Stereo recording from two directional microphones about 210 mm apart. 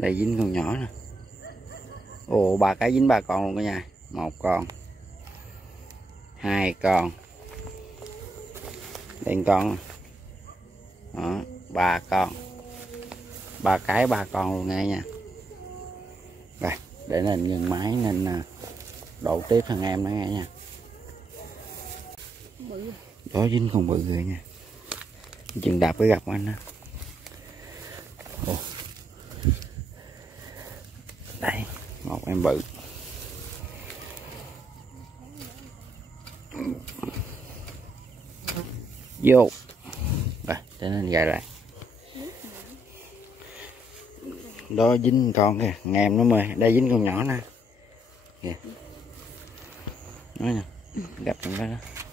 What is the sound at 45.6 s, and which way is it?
Speech, centre (ahead or behind).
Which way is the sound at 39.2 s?
10° right (ahead or behind).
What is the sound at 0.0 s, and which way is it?
Speech, 5° right (ahead or behind).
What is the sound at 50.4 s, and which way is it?
Speech, 5° left (ahead or behind).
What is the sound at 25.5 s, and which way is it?
Speech, centre (ahead or behind).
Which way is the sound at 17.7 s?
20° right (ahead or behind).